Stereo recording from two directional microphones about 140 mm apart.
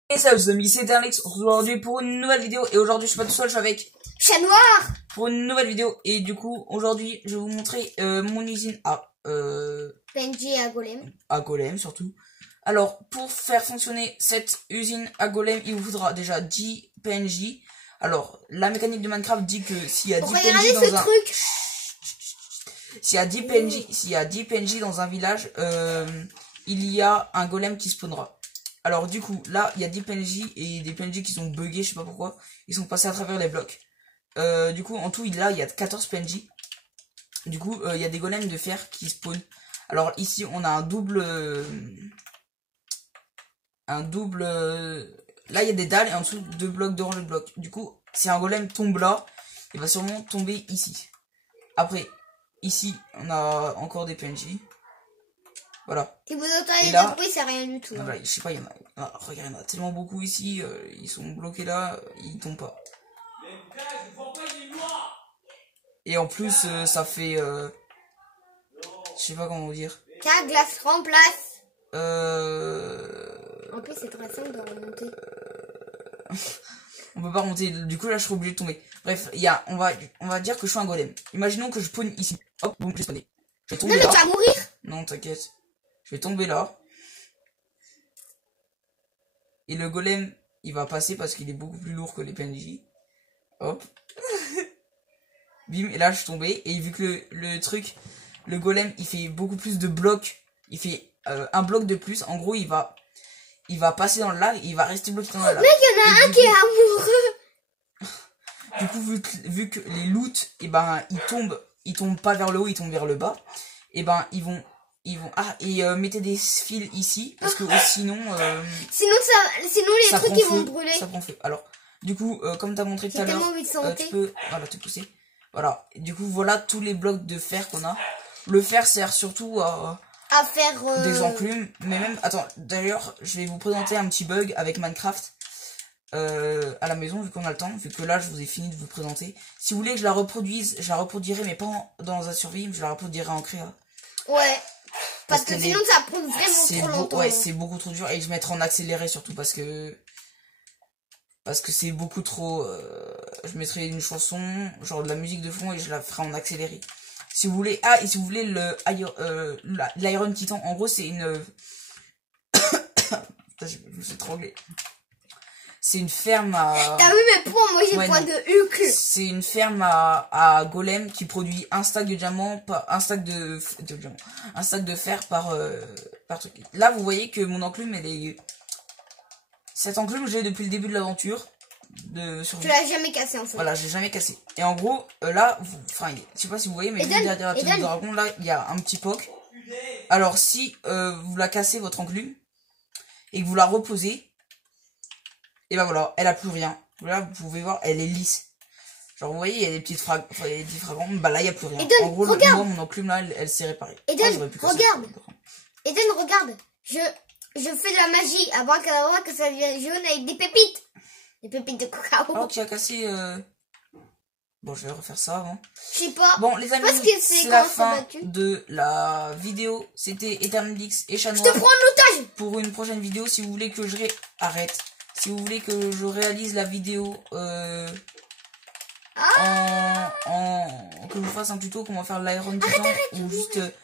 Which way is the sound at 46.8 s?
25° right (ahead or behind).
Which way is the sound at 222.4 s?
25° right (ahead or behind).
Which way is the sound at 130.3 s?
90° left.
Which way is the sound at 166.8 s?
90° left.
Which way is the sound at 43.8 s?
25° right (ahead or behind).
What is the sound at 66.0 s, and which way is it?
Speech, 25° right (ahead or behind).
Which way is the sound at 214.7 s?
25° right (ahead or behind).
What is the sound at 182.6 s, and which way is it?
A child's voice, 90° left.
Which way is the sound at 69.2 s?
25° right (ahead or behind).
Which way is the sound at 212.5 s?
25° right (ahead or behind).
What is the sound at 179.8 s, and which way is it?
Speech, 25° right (ahead or behind).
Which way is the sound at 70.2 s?
90° left.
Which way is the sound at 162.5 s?
25° right (ahead or behind).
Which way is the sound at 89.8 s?
25° right (ahead or behind).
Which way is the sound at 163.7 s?
25° right (ahead or behind).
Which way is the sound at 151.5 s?
25° right (ahead or behind).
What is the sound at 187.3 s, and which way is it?
Speech, 25° right (ahead or behind).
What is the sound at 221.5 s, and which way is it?
Speech, 90° left.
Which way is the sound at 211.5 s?
90° left.